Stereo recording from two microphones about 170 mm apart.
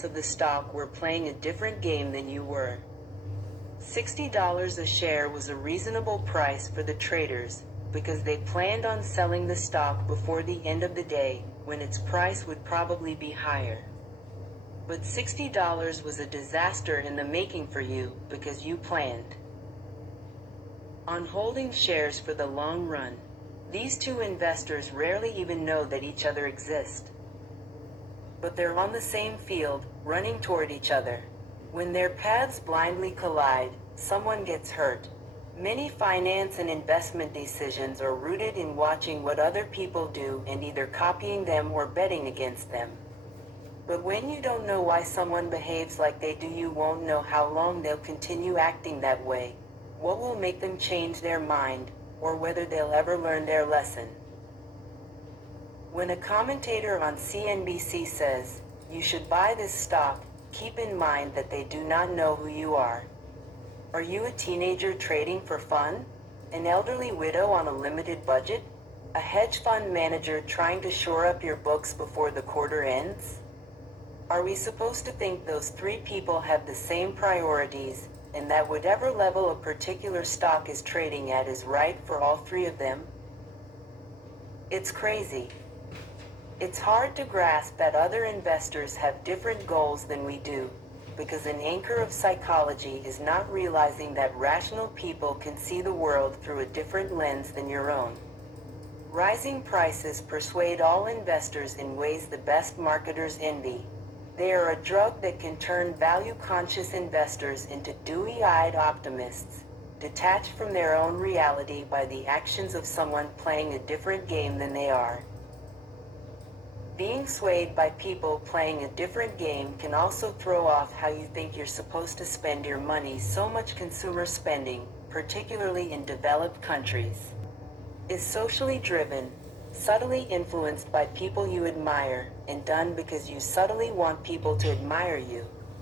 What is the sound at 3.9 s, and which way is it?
A woman's voice, 15° right (ahead or behind).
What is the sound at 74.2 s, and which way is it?
A woman's voice, 15° right (ahead or behind).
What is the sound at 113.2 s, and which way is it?
A woman's voice, 15° right (ahead or behind).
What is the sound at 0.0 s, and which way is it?
A woman's voice, 15° right (ahead or behind).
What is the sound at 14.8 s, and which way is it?
A woman's voice, 15° right (ahead or behind).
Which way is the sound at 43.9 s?
15° right (ahead or behind).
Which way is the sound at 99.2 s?
15° right (ahead or behind).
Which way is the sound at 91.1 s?
15° right (ahead or behind).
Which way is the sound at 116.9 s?
15° right (ahead or behind).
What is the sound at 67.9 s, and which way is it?
A woman's voice, 15° right (ahead or behind).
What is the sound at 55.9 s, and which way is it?
Speech, 15° right (ahead or behind).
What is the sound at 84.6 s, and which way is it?
A woman's voice, 15° right (ahead or behind).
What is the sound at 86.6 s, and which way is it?
A woman's voice, 15° right (ahead or behind).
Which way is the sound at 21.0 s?
15° right (ahead or behind).